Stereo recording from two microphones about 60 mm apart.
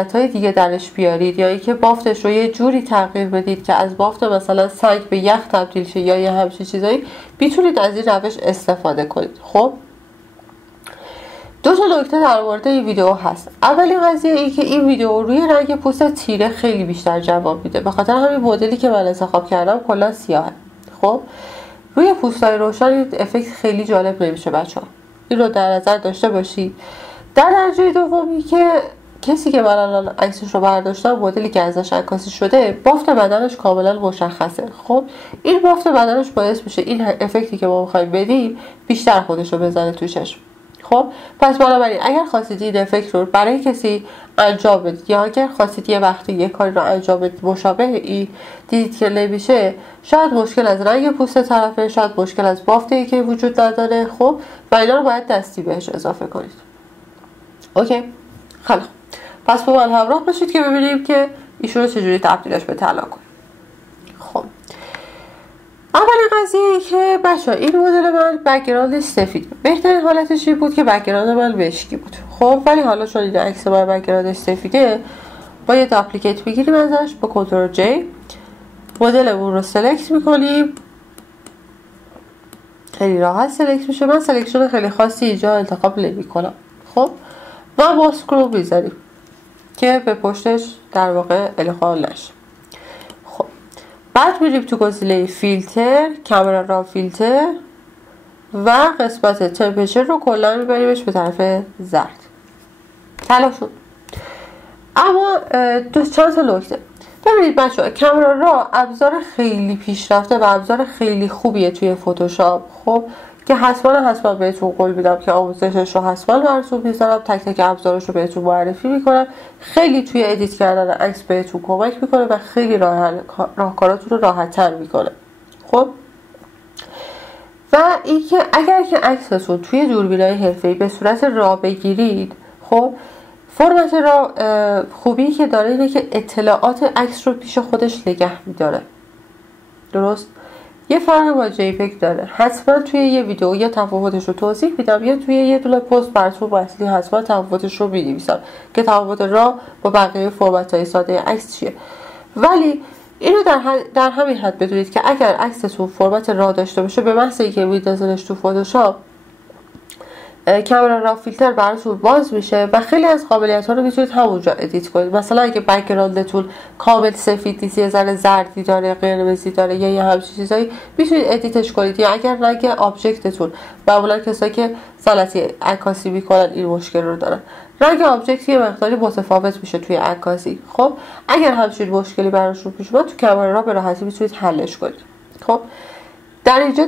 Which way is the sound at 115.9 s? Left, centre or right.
Centre.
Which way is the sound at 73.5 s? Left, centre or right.
Centre.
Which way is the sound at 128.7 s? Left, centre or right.
Right.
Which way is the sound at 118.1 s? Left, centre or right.
Right.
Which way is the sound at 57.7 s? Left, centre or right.
Centre.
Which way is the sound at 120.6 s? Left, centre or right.
Right.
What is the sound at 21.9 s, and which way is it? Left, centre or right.
A woman's voice, centre.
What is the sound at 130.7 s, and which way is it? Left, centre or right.
A woman's voice, right.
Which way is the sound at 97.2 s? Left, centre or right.
Right.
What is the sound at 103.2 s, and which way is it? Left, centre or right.
Speech, centre.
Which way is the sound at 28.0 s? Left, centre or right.
Centre.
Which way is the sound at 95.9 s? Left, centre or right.
Right.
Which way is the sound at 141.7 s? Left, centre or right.
Right.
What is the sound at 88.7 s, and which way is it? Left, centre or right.
A woman's voice, right.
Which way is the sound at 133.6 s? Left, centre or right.
Centre.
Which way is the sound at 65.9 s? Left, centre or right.
Centre.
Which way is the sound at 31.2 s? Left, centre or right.
Right.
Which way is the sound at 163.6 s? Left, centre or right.
Centre.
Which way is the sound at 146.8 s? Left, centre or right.
Right.